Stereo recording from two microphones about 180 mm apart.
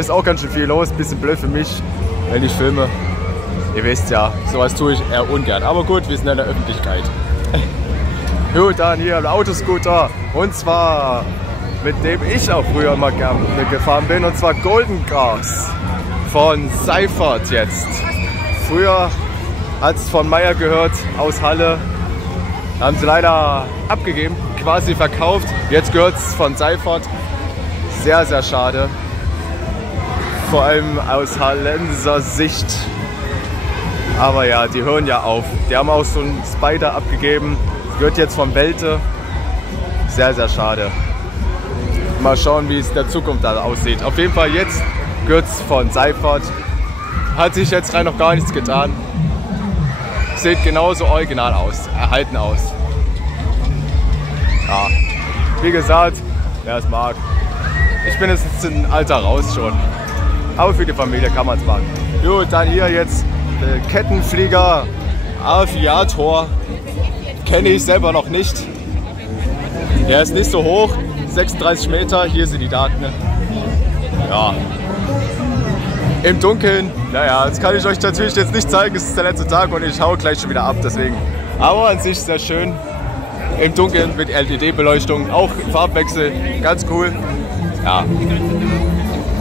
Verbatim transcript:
Ist auch ganz schön viel los, ein bisschen blöd für mich, wenn ich filme. Ihr wisst ja, sowas tue ich eher ungern. Aber gut, wir sind in der Öffentlichkeit. Gut, dann hier ein Autoscooter. Und zwar mit dem ich auch früher mal gerne gefahren bin. Und zwar Golden Cars von Seifert jetzt. Früher hat es von Meyer gehört, aus Halle. Haben sie leider abgegeben, quasi verkauft. Jetzt gehört es von Seifert. Sehr, sehr schade. Vor allem aus Hallenser Sicht. Aber ja, die hören ja auf. Die haben auch so einen Spider abgegeben. Das gehört jetzt von Welte. Sehr, sehr schade. Mal schauen, wie es in der Zukunft da aussieht. Auf jeden Fall jetzt gehört es von Seifert. Hat sich jetzt rein noch gar nichts getan. Sieht genauso original aus. Erhalten aus. Ja, wie gesagt, wer es mag. Ich bin jetzt ein Alter raus schon. Aber für die Familie kann man es machen. Gut, dann hier jetzt äh, Kettenflieger Aviator. Kenne ich selber noch nicht. Der ist nicht so hoch. sechsunddreißig Meter. Hier sind die Daten. Ja. Im Dunkeln. Naja, das kann ich euch natürlich jetzt nicht zeigen. Es ist der letzte Tag und ich hau gleich schon wieder ab. Deswegen. Aber an sich sehr schön. Im Dunkeln mit L E D-Beleuchtung. Auch Farbwechsel. Ganz cool. Ja.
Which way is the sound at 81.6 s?
45° left (ahead or behind).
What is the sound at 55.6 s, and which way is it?
Speech, 10° left (ahead or behind).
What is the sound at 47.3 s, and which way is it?
Speech, centre (ahead or behind).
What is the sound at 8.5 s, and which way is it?
Speech, 20° left (ahead or behind).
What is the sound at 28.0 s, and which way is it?
Speech, 20° left (ahead or behind).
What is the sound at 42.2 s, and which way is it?
Speech, 20° left (ahead or behind).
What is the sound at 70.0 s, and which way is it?
Speech, 35° left (ahead or behind).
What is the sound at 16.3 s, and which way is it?
Speech, 10° left (ahead or behind).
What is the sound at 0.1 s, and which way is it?
Speech, 15° left (ahead or behind).